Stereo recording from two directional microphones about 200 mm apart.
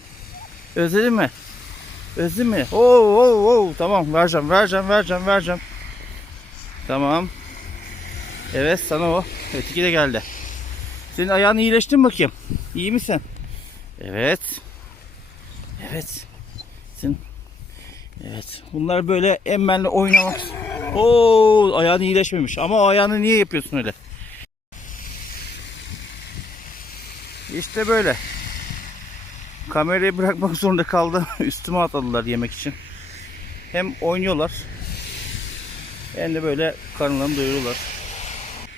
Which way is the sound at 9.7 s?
5° left (ahead or behind).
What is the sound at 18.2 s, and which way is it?
Speech, 25° left (ahead or behind).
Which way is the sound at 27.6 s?
10° left (ahead or behind).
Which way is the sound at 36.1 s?
5° left (ahead or behind).